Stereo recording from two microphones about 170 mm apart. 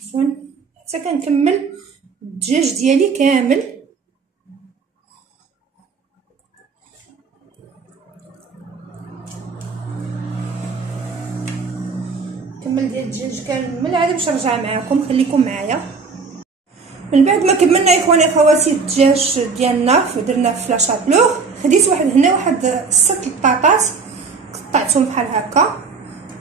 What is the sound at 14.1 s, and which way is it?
A woman's voice, 35° right (ahead or behind).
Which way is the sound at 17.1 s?
40° right (ahead or behind).